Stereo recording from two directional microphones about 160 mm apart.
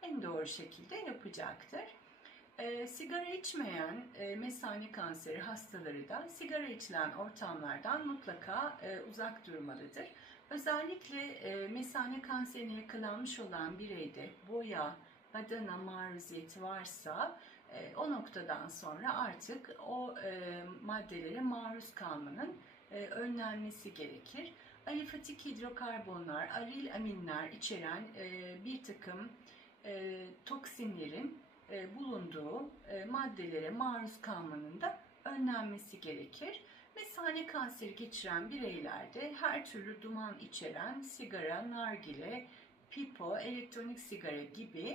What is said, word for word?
en doğru şekilde yapacaktır. E, sigara içmeyen e, mesane kanseri hastaları da sigara içilen ortamlardan mutlaka e, uzak durmalıdır. Özellikle e, mesane kanserine yakalanmış olan bireyde boya, badana maruziyeti varsa e, o noktadan sonra artık o e, maddelere maruz kalmanın e, önlenmesi gerekir. Alifatik hidrokarbonlar, aril aminler içeren e, bir takım e, toksinlerin e, bulunduğu e, maddelere maruz kalmanın da önlenmesi gerekir. Mesane kanseri geçiren bireylerde her türlü duman içeren sigara, nargile, pipo, elektronik sigara gibi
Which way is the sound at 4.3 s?
55° left (ahead or behind).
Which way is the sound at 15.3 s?
50° left (ahead or behind).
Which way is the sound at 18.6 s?
55° left (ahead or behind).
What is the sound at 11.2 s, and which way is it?
A woman's voice, 50° left (ahead or behind).